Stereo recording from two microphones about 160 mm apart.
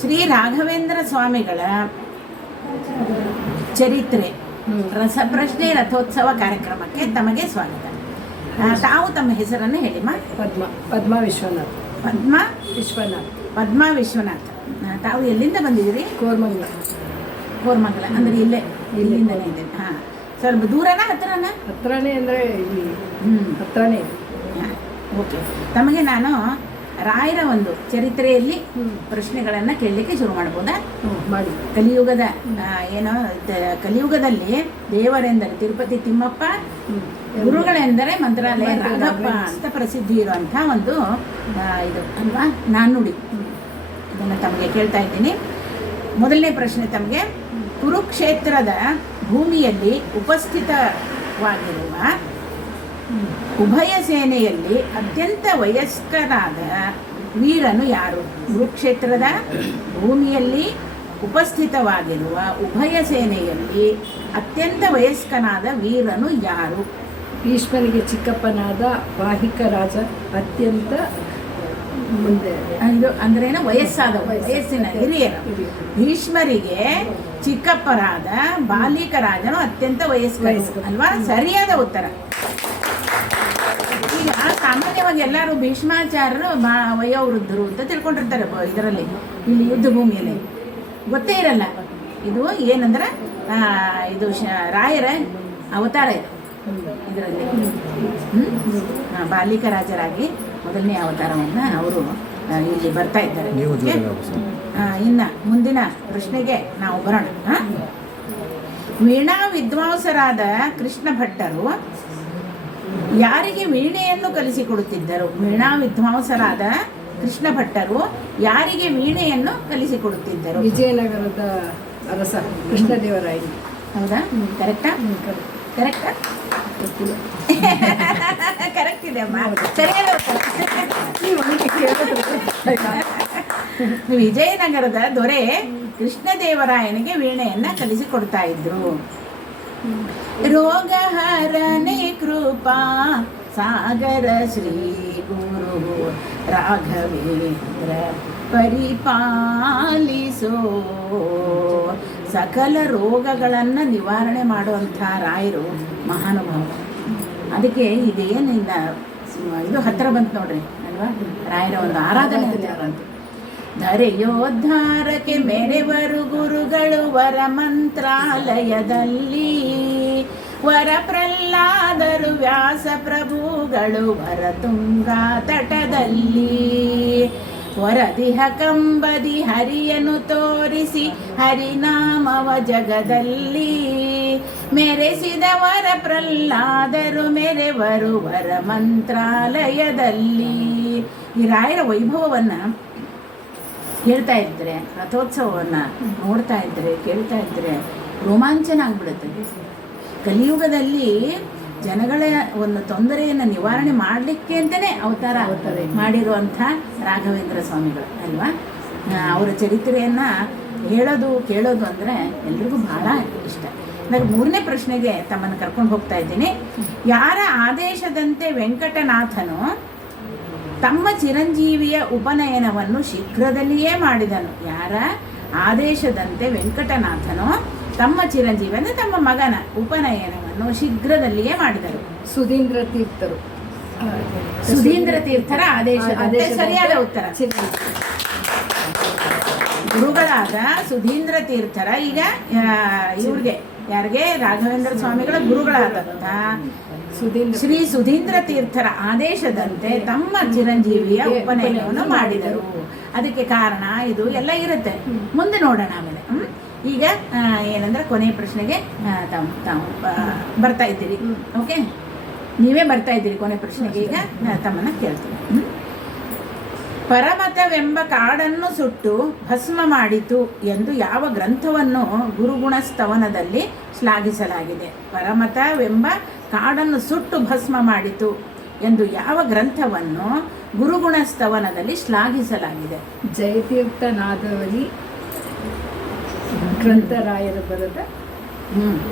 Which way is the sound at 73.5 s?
15° right (ahead or behind).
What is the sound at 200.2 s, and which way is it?
A woman's voice, 20° right (ahead or behind).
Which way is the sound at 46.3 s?
20° right (ahead or behind).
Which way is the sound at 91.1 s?
15° right (ahead or behind).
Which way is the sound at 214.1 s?
20° right (ahead or behind).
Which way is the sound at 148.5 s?
20° right (ahead or behind).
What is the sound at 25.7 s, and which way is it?
A woman's voice, 20° right (ahead or behind).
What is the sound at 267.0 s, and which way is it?
A woman's voice, 20° right (ahead or behind).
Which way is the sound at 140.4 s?
20° right (ahead or behind).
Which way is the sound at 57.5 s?
20° right (ahead or behind).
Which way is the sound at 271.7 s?
20° right (ahead or behind).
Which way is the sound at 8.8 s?
20° right (ahead or behind).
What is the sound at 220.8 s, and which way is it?
A woman's voice, 20° right (ahead or behind).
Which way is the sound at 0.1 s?
20° right (ahead or behind).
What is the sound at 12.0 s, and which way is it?
A woman's voice, 15° right (ahead or behind).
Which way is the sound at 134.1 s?
20° right (ahead or behind).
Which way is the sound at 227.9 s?
20° right (ahead or behind).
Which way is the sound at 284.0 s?
10° left (ahead or behind).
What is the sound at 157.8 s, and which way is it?
A woman's voice, 15° right (ahead or behind).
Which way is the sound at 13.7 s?
20° right (ahead or behind).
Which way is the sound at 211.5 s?
20° right (ahead or behind).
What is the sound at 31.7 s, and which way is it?
A woman's voice, 15° right (ahead or behind).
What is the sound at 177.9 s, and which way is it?
A woman's voice, 20° right (ahead or behind).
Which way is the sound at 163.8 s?
20° right (ahead or behind).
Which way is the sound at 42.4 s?
15° right (ahead or behind).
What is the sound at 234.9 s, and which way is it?
A woman's voice, 15° right (ahead or behind).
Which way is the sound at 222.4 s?
20° right (ahead or behind).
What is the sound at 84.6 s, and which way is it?
A woman's voice, 20° right (ahead or behind).